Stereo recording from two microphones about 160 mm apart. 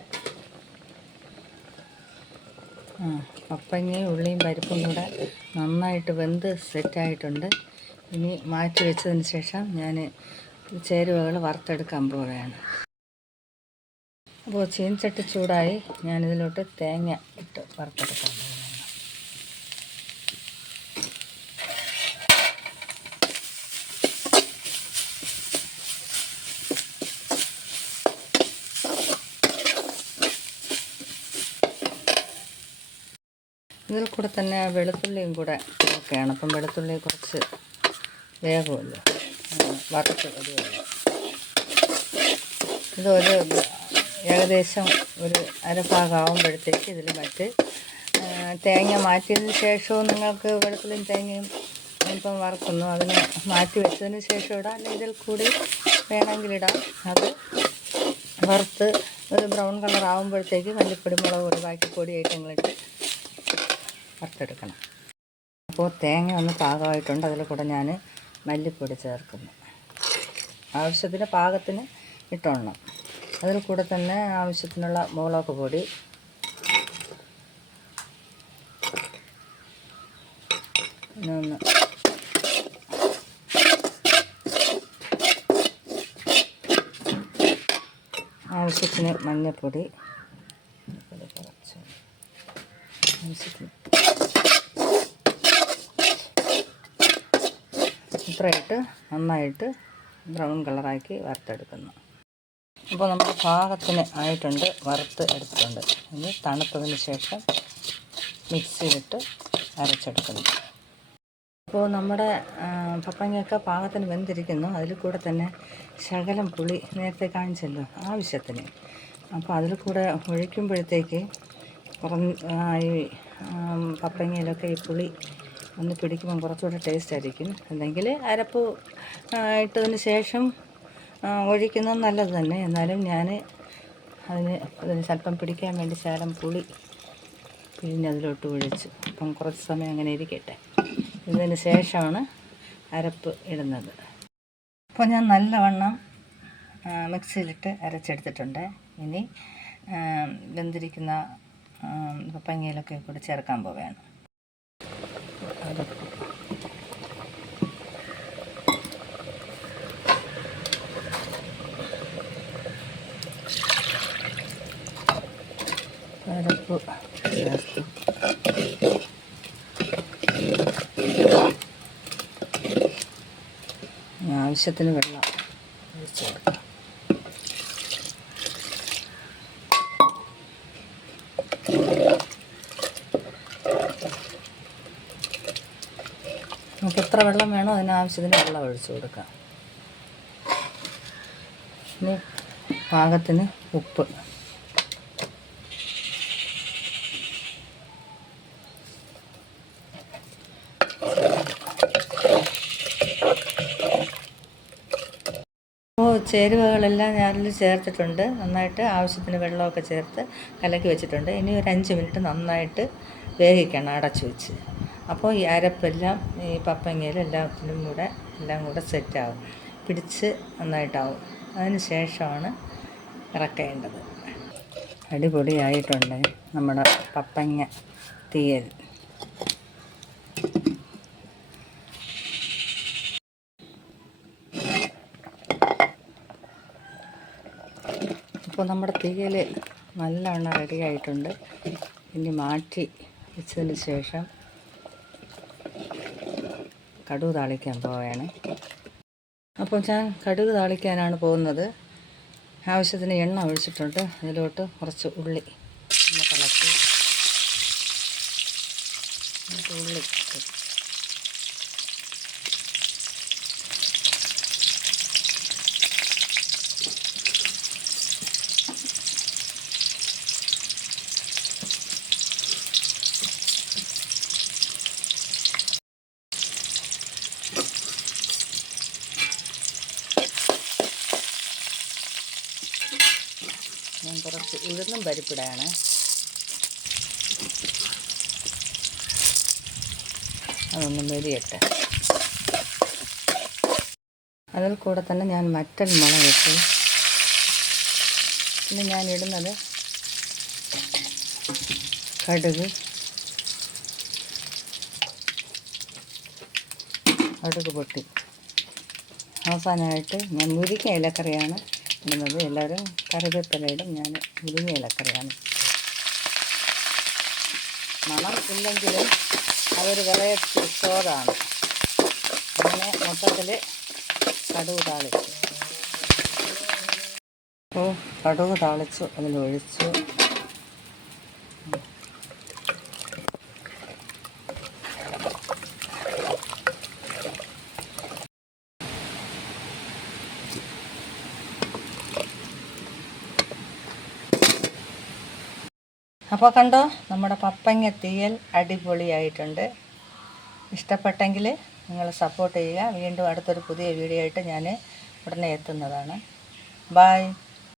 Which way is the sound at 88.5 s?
20° left (ahead or behind).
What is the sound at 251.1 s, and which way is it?
Speech, 30° left (ahead or behind).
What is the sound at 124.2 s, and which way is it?
Speech, 10° left (ahead or behind).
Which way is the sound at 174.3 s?
25° left (ahead or behind).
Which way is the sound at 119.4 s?
15° left (ahead or behind).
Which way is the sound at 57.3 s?
5° right (ahead or behind).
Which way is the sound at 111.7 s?
15° left (ahead or behind).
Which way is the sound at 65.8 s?
20° left (ahead or behind).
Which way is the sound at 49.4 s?
Centre (ahead or behind).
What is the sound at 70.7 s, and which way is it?
Speech, 15° left (ahead or behind).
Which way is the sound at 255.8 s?
5° right (ahead or behind).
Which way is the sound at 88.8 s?
35° left (ahead or behind).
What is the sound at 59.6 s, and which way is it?
Speech, 15° left (ahead or behind).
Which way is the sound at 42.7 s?
Centre (ahead or behind).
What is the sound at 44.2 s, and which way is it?
Speech, 10° left (ahead or behind).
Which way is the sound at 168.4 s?
5° right (ahead or behind).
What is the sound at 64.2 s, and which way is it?
Speech, 10° left (ahead or behind).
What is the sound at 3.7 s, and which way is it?
Speech, 10° left (ahead or behind).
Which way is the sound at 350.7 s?
Centre (ahead or behind).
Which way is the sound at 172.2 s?
5° right (ahead or behind).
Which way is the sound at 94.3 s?
Centre (ahead or behind).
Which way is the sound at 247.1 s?
15° left (ahead or behind).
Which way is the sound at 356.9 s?
Centre (ahead or behind).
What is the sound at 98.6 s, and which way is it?
Speech, 15° left (ahead or behind).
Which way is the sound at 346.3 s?
5° left (ahead or behind).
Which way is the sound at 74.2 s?
20° left (ahead or behind).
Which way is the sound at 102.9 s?
10° left (ahead or behind).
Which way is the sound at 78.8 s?
50° left (ahead or behind).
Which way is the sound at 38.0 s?
5° left (ahead or behind).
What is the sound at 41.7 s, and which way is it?
Stir, 5° right (ahead or behind).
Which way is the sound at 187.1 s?
15° left (ahead or behind).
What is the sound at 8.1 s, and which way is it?
Speech, 25° left (ahead or behind).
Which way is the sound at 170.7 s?
10° right (ahead or behind).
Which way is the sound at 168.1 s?
10° right (ahead or behind).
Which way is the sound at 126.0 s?
10° left (ahead or behind).